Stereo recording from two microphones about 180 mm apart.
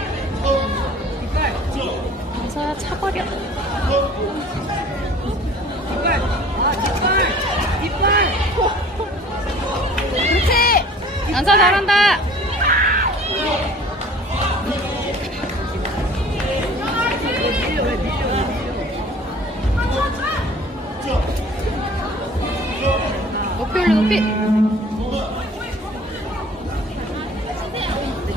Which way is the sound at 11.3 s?
Centre (ahead or behind).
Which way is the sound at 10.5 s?
55° left (ahead or behind).